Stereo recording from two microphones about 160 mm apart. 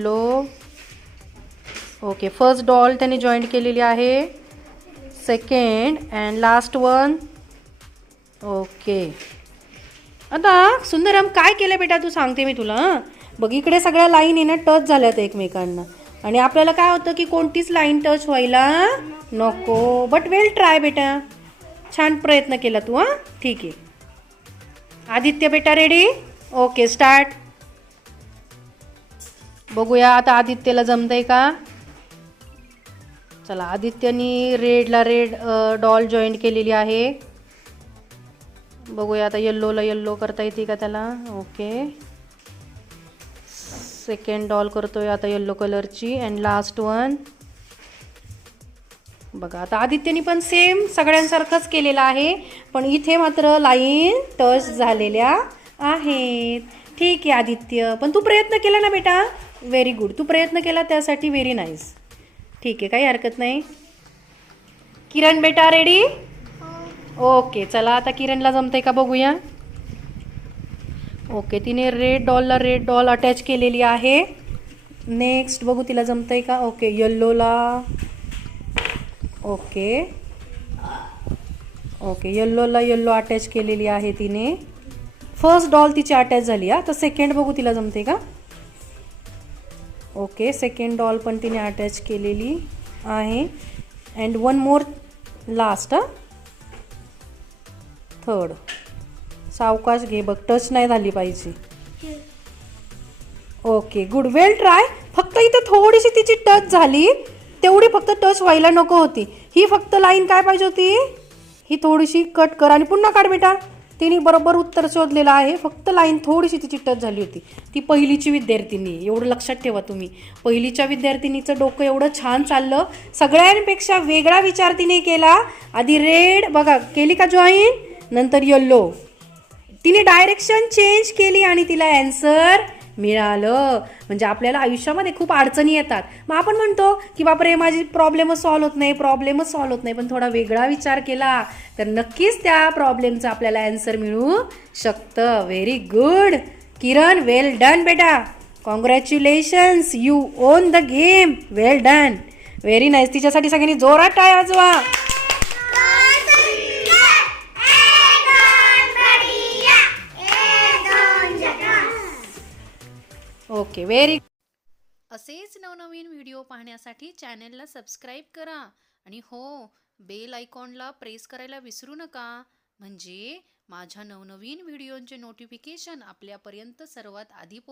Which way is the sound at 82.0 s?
10° right (ahead or behind).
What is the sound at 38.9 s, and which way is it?
Music, 5° right (ahead or behind).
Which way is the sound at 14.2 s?
50° right (ahead or behind).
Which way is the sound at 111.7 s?
15° right (ahead or behind).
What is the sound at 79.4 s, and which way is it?
A woman's voice, 15° right (ahead or behind).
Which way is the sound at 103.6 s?
5° right (ahead or behind).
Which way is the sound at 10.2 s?
Centre (ahead or behind).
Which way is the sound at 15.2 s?
Centre (ahead or behind).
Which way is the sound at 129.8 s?
5° right (ahead or behind).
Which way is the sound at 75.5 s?
15° right (ahead or behind).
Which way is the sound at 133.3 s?
Centre (ahead or behind).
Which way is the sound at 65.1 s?
5° left (ahead or behind).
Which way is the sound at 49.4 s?
5° right (ahead or behind).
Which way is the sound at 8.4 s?
5° right (ahead or behind).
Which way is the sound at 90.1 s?
10° right (ahead or behind).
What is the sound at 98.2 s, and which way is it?
A woman's voice, 15° right (ahead or behind).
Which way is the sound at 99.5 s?
10° right (ahead or behind).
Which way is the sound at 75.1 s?
20° right (ahead or behind).